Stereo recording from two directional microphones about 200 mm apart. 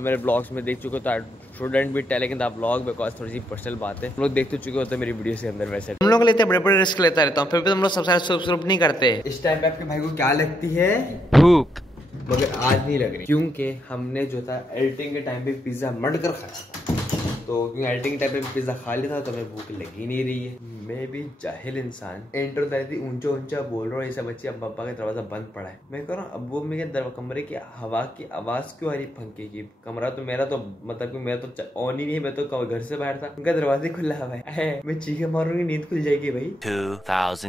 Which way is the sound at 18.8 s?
10° left (ahead or behind).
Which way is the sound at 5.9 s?
20° left (ahead or behind).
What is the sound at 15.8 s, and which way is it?
A man's voice, 15° left (ahead or behind).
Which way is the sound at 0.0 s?
10° left (ahead or behind).